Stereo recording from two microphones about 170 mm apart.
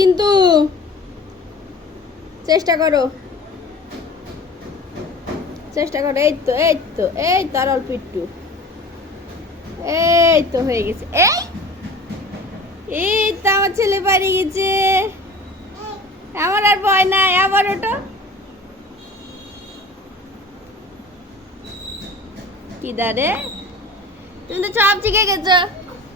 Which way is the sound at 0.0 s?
25° right (ahead or behind).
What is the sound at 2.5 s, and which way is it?
A woman's voice, 20° right (ahead or behind).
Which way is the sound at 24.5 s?
10° right (ahead or behind).